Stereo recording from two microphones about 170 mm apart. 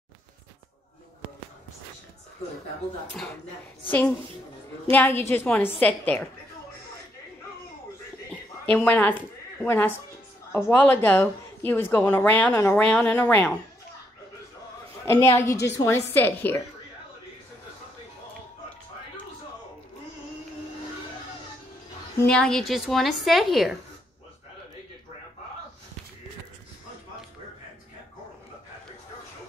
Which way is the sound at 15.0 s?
15° left (ahead or behind).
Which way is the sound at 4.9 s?
10° left (ahead or behind).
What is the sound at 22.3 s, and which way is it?
A woman's voice, 5° left (ahead or behind).